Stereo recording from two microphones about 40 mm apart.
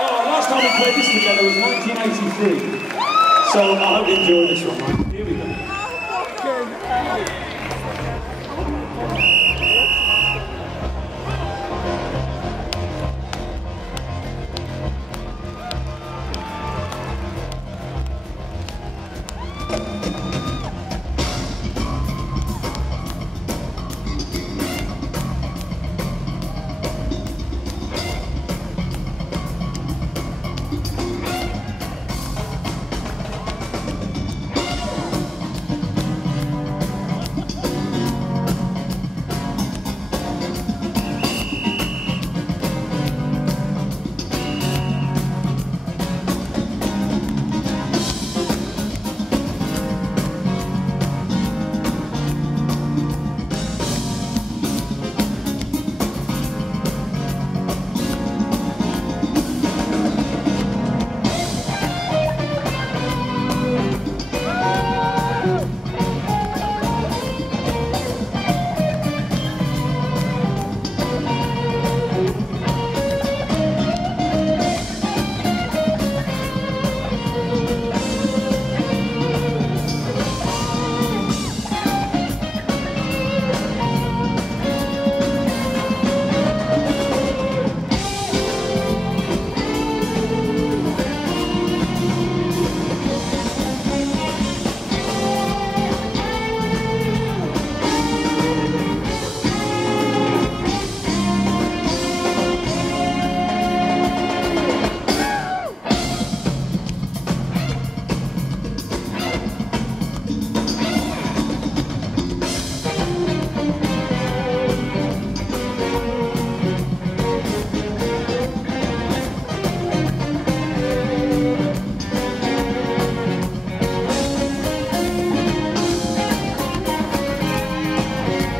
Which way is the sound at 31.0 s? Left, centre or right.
Centre.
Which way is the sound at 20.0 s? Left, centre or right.
Left.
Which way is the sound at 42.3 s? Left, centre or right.
Centre.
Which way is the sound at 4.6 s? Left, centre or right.
Centre.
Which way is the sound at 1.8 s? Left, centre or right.
Centre.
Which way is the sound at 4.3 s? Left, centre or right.
Right.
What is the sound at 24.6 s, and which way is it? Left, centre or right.
Music, centre.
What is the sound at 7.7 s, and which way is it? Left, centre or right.
Music, centre.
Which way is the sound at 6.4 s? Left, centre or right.
Centre.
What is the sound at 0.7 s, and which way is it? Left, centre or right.
Speech, centre.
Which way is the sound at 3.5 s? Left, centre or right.
Centre.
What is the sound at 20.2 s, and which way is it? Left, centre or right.
Music, centre.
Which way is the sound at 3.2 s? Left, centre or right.
Centre.